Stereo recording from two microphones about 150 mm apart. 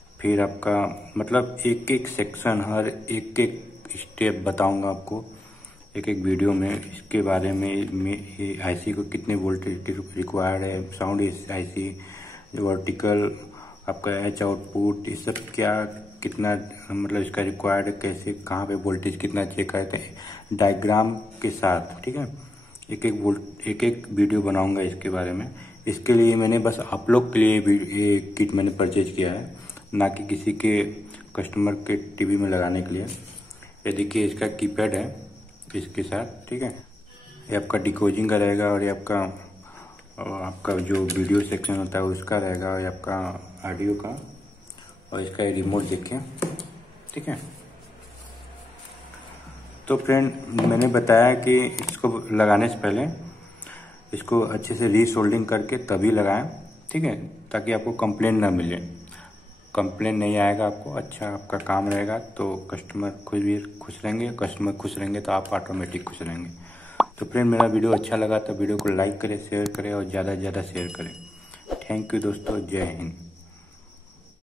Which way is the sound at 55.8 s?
15° left (ahead or behind).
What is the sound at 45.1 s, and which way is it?
Speech, 30° left (ahead or behind).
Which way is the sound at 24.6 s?
15° left (ahead or behind).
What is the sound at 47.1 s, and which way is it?
Speech, 10° left (ahead or behind).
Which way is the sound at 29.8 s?
10° left (ahead or behind).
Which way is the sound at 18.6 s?
20° left (ahead or behind).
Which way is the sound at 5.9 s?
5° left (ahead or behind).